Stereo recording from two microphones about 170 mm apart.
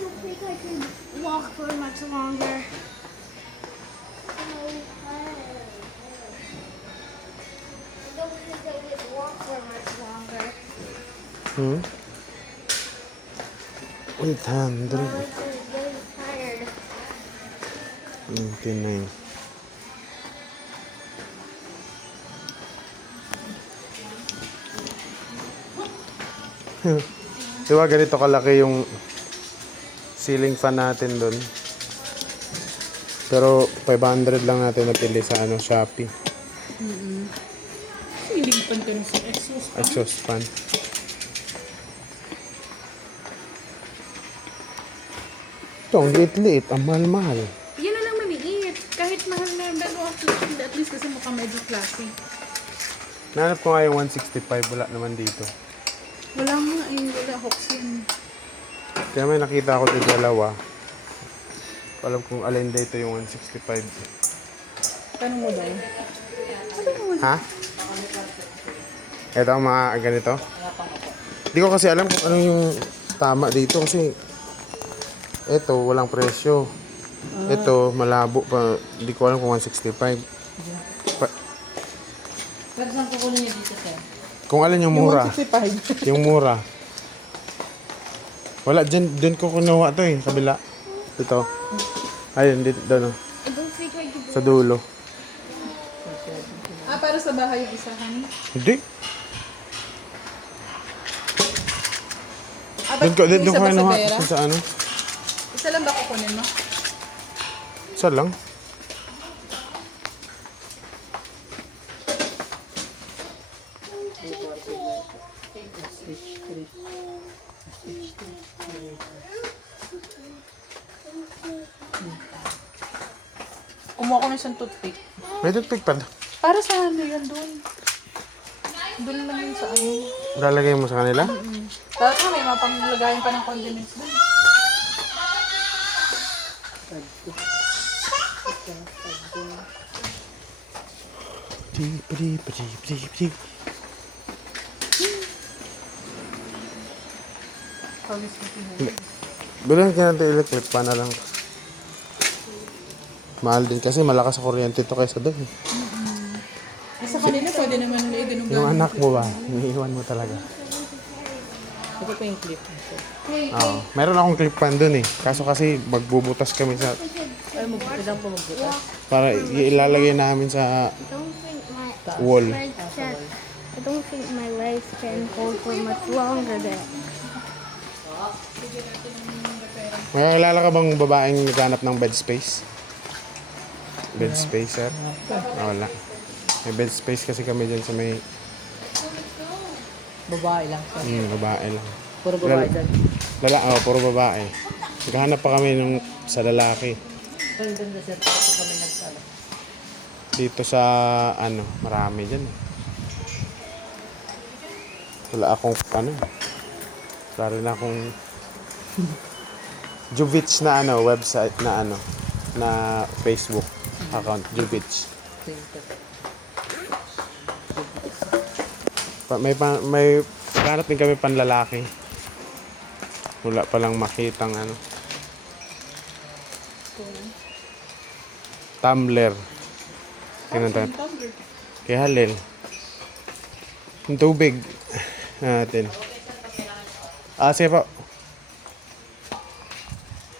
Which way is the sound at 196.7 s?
55° right (ahead or behind).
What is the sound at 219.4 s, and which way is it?
Speech, 40° right (ahead or behind).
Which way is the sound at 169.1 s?
50° right (ahead or behind).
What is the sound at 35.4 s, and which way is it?
Speech, 45° right (ahead or behind).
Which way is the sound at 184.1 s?
65° right (ahead or behind).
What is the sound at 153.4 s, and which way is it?
Speech, 20° right (ahead or behind).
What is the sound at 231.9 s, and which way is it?
Speech, 55° right (ahead or behind).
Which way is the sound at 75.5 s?
25° left (ahead or behind).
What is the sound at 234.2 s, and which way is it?
Speech, 60° right (ahead or behind).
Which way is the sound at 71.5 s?
5° right (ahead or behind).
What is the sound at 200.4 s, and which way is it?
Speech, 55° right (ahead or behind).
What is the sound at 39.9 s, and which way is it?
Speech, 40° right (ahead or behind).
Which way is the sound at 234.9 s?
65° right (ahead or behind).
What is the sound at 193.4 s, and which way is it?
Speech, 45° right (ahead or behind).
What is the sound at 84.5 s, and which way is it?
Speech, 30° right (ahead or behind).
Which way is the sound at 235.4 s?
50° right (ahead or behind).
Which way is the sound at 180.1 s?
50° right (ahead or behind).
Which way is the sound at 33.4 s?
15° right (ahead or behind).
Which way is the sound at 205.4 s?
30° right (ahead or behind).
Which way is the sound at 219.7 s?
15° right (ahead or behind).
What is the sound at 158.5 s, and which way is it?
Speech, 30° right (ahead or behind).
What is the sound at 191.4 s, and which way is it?
Speech, 45° right (ahead or behind).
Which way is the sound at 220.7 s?
45° right (ahead or behind).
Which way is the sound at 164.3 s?
50° right (ahead or behind).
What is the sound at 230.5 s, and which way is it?
Speech, 45° right (ahead or behind).